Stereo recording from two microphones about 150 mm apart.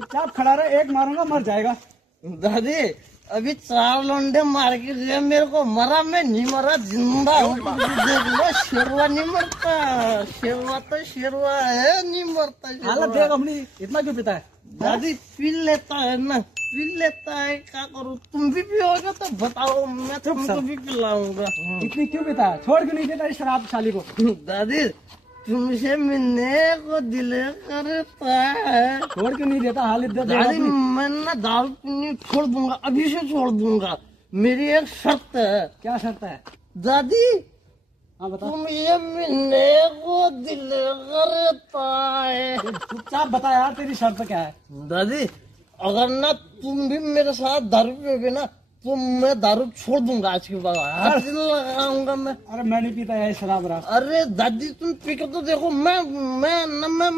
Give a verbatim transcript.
चुपचाप खड़ा रहे, एक मारूंगा मर जाएगा। दादी अभी चार लौंडे मार के गए मेरे को, मरा मैं नहीं मरा, जिंदा हूँ। देख लो शेरवा नहीं मरता, शेरवा तो शेरवा है, नहीं मरता। हालत देख अपनी, इतना क्यों पीता है? दादी पी लेता है ना, पी लेता है, क्या करूँ? तुम भी पियोगे तो बताओ, मैं तुमको भी पिलाऊंगा। इतनी क्यों पीता है? छोड़ क्यों नहीं देता इस शराब शाली को? दादी तुमसे मिलने को दिल करता है, छोड़ क्यों नहीं देता? हालत दादी मैं ना दारू पीनी छोड़ दूंगा, अभी से छोड़ दूंगा। मेरी एक शर्त है। क्या शर्त है दादी? हाँ बता। तुम ये मिलने को दिल करता है, चुपचाप बता यार, तेरी शर्त क्या है? दादी अगर ना तुम भी मेरे साथ दारू पियोगे ना तो मैं दारू छोड़ दूंगा आज के बाद, लगाऊंगा मैं। अरे मैं नहीं पीता है शराब। अरे दादी तुम पी के तो देखो, मैं मैं न मैं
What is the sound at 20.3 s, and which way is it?
Speech, 15° right (ahead or behind).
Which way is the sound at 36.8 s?
25° right (ahead or behind).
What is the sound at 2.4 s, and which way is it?
Speech, centre (ahead or behind).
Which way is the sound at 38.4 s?
20° right (ahead or behind).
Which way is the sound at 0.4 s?
15° right (ahead or behind).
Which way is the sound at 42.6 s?
Centre (ahead or behind).